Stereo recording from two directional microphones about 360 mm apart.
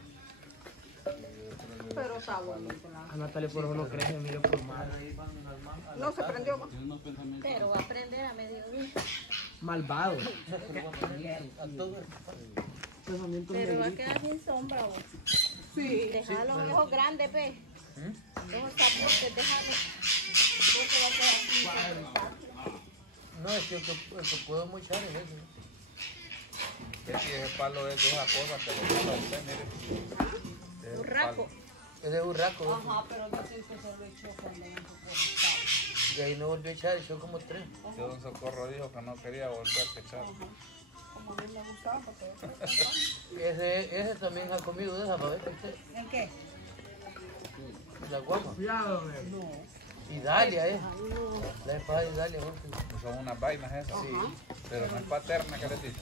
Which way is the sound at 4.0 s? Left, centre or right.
Right.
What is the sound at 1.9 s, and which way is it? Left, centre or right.
Speech, centre.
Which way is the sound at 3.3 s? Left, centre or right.
Centre.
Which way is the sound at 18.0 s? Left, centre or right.
Centre.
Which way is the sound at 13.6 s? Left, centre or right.
Right.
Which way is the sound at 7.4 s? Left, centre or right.
Right.